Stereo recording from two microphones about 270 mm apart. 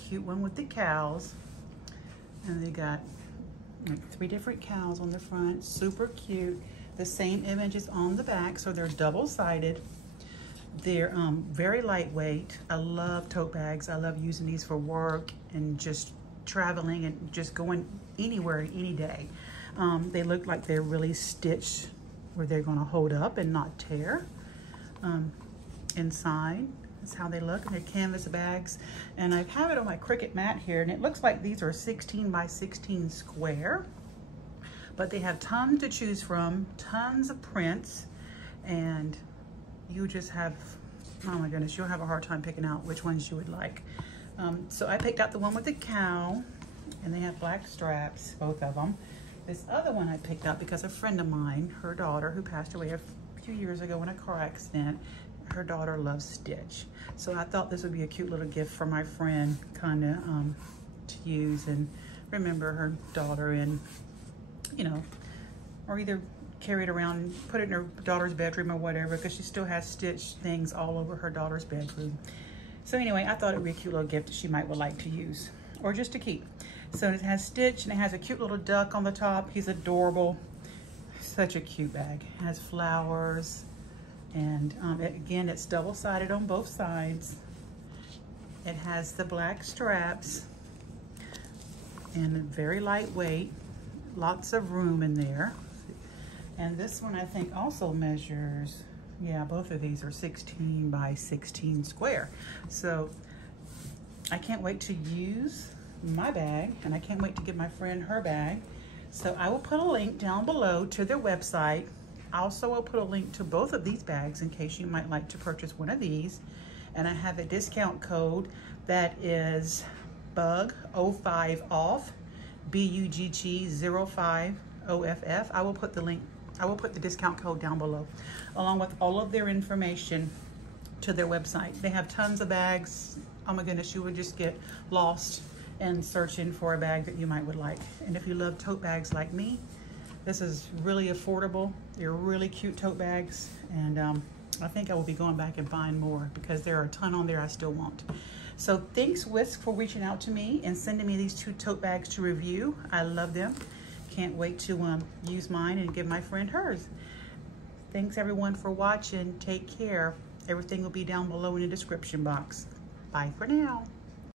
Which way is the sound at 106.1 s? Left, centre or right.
Right.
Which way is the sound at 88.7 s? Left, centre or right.
Centre.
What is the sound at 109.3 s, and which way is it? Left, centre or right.
Speech, right.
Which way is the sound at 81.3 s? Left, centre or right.
Centre.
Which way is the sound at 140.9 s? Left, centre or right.
Right.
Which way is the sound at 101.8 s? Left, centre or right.
Centre.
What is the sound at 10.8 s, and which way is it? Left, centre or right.
Speech, centre.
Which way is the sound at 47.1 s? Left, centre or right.
Centre.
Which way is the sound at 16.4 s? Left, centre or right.
Centre.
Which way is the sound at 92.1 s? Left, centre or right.
Centre.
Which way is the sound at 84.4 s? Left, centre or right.
Centre.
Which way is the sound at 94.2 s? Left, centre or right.
Centre.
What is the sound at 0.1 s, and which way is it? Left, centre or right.
Speech, centre.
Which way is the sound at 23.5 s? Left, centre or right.
Centre.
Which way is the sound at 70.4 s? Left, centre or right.
Centre.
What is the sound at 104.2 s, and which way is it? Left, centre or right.
Speech, centre.